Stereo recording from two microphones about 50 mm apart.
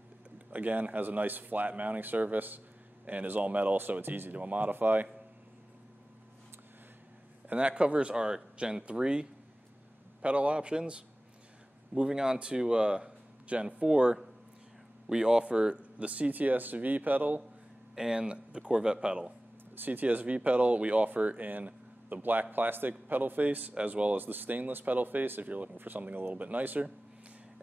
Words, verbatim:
Again, has a nice flat mounting surface and is all metal, so it's easy to modify. And that covers our Gen three pedal options. Moving on to uh, Gen four, we offer the C T S V pedal and the Corvette pedal. The C T S V pedal we offer in the black plastic pedal face as well as the stainless pedal face if you're looking for something a little bit nicer.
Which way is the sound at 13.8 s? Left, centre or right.
Centre.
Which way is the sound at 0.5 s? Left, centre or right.
Right.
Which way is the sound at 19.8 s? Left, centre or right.
Right.